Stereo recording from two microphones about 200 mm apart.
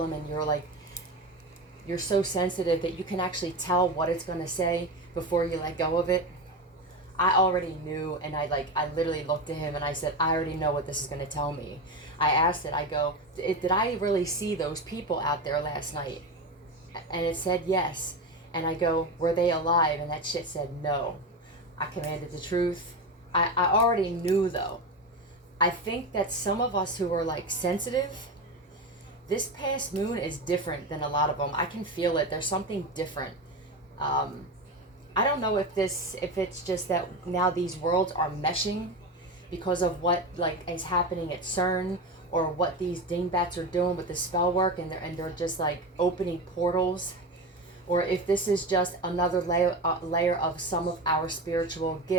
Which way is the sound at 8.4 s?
20° left (ahead or behind).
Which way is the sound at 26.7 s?
20° left (ahead or behind).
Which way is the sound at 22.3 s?
25° left (ahead or behind).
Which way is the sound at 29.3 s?
25° left (ahead or behind).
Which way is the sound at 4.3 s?
25° left (ahead or behind).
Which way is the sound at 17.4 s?
20° left (ahead or behind).